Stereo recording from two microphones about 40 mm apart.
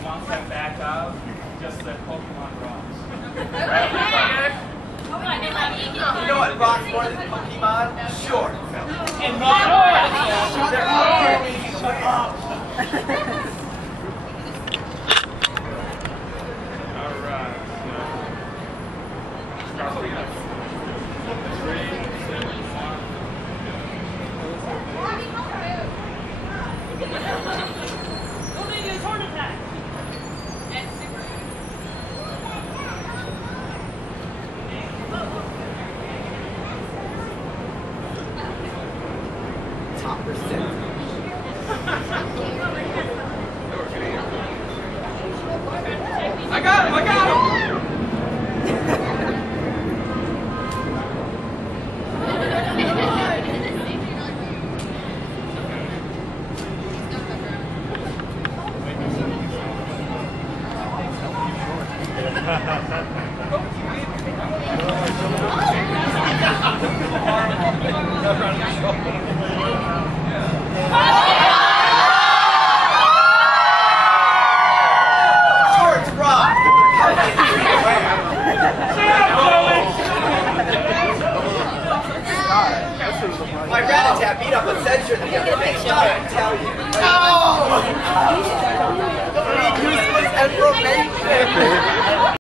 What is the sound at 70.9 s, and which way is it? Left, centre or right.
Crowd, centre.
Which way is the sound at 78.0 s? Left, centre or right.
Right.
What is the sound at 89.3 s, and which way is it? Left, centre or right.
Chatter, centre.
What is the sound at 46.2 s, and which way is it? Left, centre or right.
Chatter, centre.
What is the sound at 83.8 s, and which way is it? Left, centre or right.
Chatter, centre.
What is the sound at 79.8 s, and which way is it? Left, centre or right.
Chatter, centre.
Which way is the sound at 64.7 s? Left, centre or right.
Centre.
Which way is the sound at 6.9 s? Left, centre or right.
Centre.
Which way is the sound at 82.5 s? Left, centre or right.
Centre.